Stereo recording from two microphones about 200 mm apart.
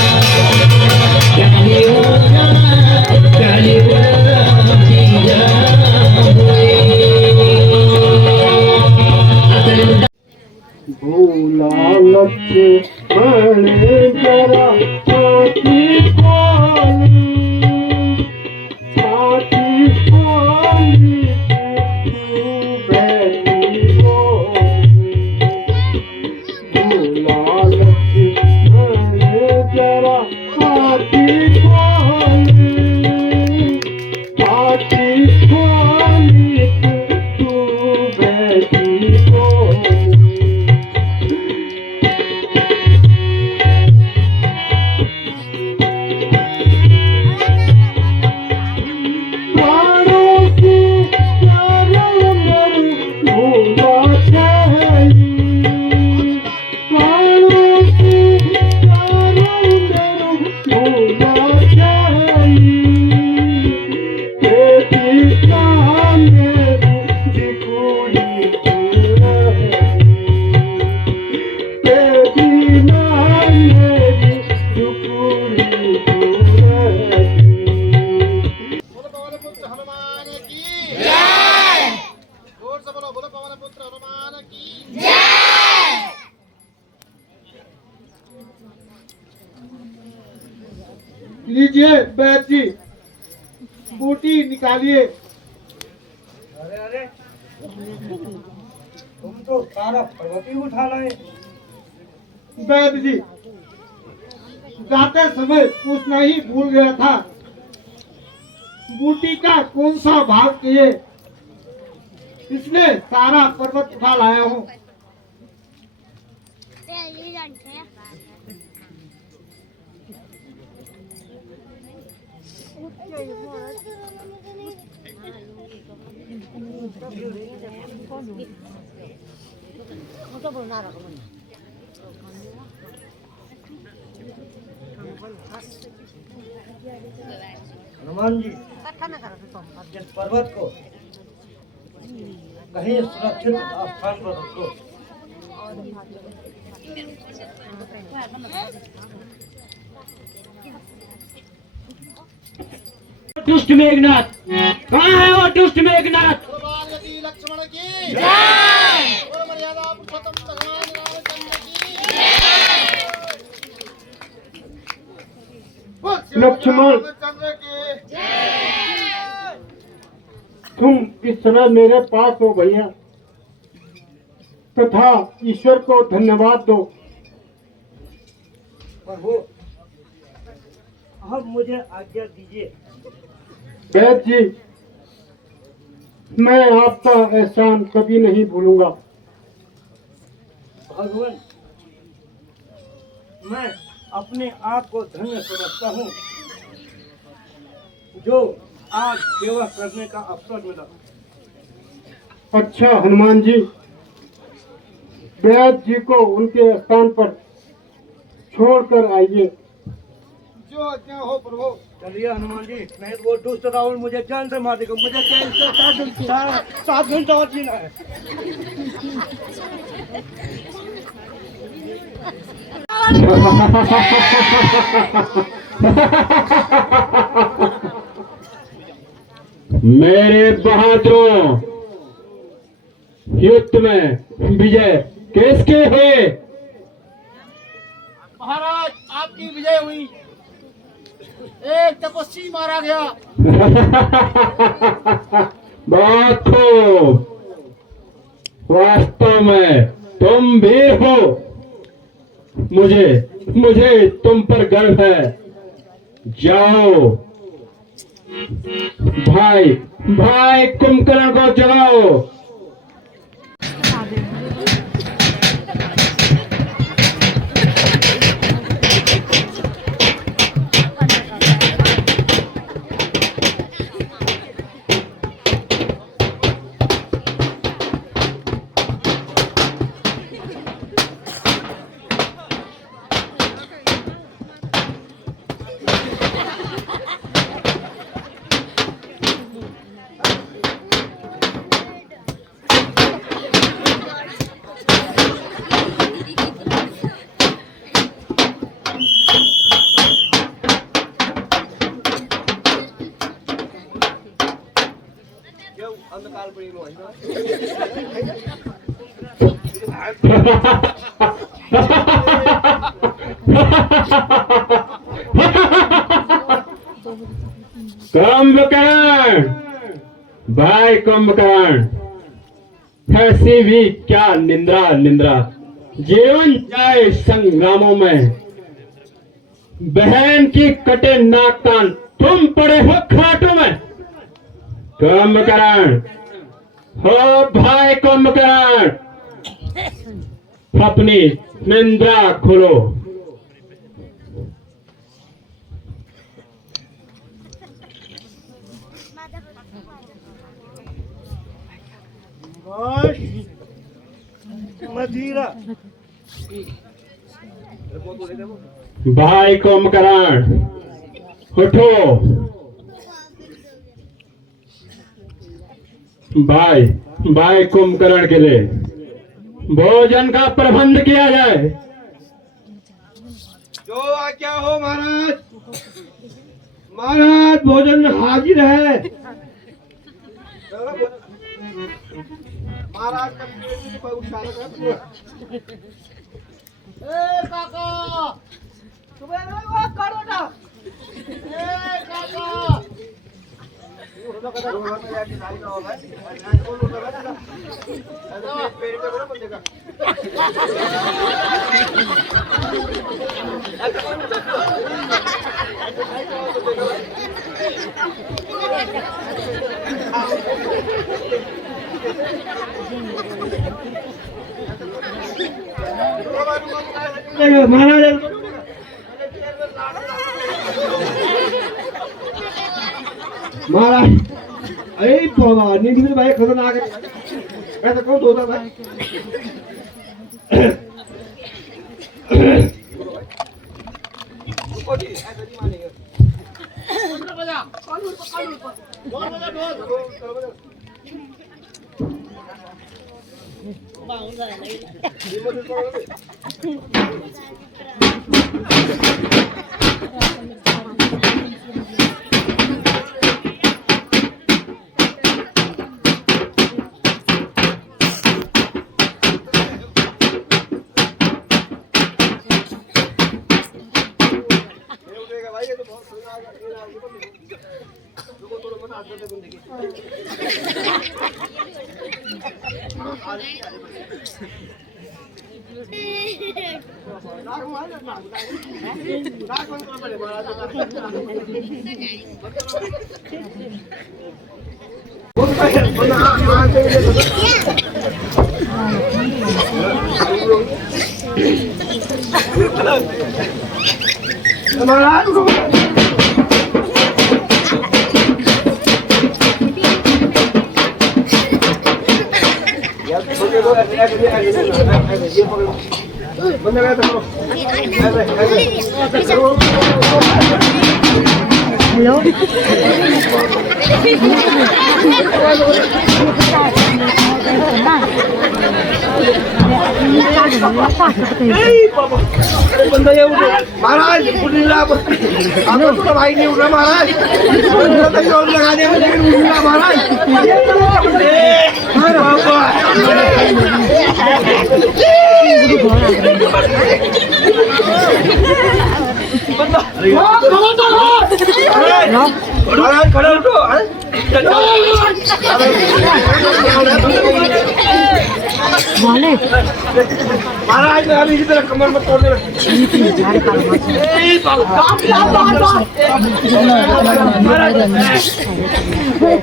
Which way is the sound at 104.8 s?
25° left (ahead or behind).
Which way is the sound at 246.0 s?
35° right (ahead or behind).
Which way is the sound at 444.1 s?
35° right (ahead or behind).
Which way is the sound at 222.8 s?
20° left (ahead or behind).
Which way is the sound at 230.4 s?
50° left (ahead or behind).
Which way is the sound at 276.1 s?
25° right (ahead or behind).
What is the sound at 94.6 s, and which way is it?
Speech, 35° right (ahead or behind).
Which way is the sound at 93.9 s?
30° left (ahead or behind).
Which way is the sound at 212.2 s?
10° right (ahead or behind).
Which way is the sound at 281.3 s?
10° right (ahead or behind).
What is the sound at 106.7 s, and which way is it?
Speech, 30° right (ahead or behind).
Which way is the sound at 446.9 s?
5° left (ahead or behind).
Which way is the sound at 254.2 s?
50° left (ahead or behind).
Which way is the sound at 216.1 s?
25° right (ahead or behind).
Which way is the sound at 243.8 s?
50° left (ahead or behind).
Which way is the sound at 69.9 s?
30° right (ahead or behind).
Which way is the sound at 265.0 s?
55° right (ahead or behind).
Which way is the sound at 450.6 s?
5° left (ahead or behind).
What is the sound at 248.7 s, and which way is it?
Speech, 50° left (ahead or behind).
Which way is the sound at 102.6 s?
35° right (ahead or behind).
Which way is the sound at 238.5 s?
5° right (ahead or behind).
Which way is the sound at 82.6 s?
25° right (ahead or behind).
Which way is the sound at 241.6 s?
5° right (ahead or behind).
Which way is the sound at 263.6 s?
55° right (ahead or behind).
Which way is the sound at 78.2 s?
30° right (ahead or behind).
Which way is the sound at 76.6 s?
35° right (ahead or behind).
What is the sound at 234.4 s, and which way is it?
A man's voice, 35° right (ahead or behind).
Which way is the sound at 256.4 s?
50° left (ahead or behind).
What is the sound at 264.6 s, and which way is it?
Basketball bounce, 55° right (ahead or behind).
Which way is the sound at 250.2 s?
35° right (ahead or behind).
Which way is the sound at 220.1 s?
45° left (ahead or behind).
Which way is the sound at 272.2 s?
40° right (ahead or behind).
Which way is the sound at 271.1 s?
35° right (ahead or behind).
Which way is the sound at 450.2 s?
5° left (ahead or behind).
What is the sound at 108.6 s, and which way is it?
Cat, 20° left (ahead or behind).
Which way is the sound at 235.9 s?
35° right (ahead or behind).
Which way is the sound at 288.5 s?
Centre (ahead or behind).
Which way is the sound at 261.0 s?
35° right (ahead or behind).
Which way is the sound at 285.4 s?
Centre (ahead or behind).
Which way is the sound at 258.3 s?
35° right (ahead or behind).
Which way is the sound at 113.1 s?
35° right (ahead or behind).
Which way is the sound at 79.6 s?
25° right (ahead or behind).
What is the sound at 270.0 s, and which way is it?
Beatboxing, 35° right (ahead or behind).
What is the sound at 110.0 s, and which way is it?
Speech, 35° right (ahead or behind).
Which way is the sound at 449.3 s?
5° left (ahead or behind).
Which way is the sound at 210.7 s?
5° left (ahead or behind).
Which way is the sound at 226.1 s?
50° left (ahead or behind).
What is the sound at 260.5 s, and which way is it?
Speech, 50° left (ahead or behind).